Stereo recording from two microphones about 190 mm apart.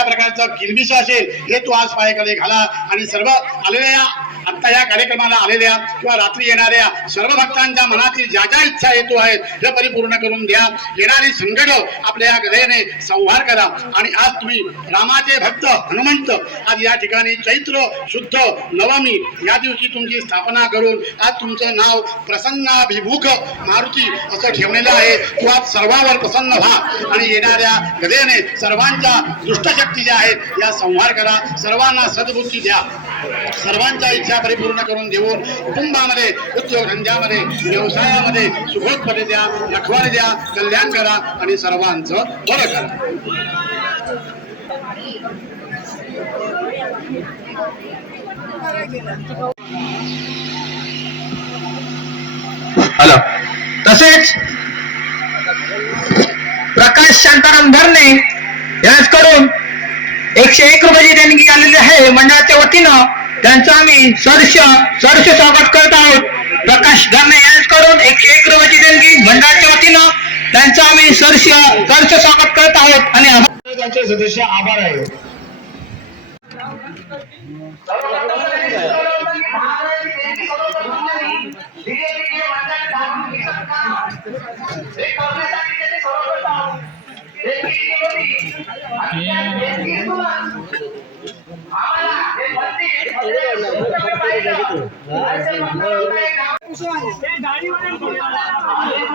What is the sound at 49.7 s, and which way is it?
Music, 65° left (ahead or behind).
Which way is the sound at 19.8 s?
55° right (ahead or behind).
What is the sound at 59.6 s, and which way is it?
Music, 70° left (ahead or behind).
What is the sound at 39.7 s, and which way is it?
Speech, 60° right (ahead or behind).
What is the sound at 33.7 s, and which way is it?
A man's voice, 45° right (ahead or behind).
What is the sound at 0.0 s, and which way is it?
A man's voice, 40° right (ahead or behind).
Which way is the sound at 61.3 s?
65° left (ahead or behind).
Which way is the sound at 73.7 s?
10° right (ahead or behind).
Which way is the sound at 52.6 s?
75° left (ahead or behind).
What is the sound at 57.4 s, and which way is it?
A man's voice, 70° left (ahead or behind).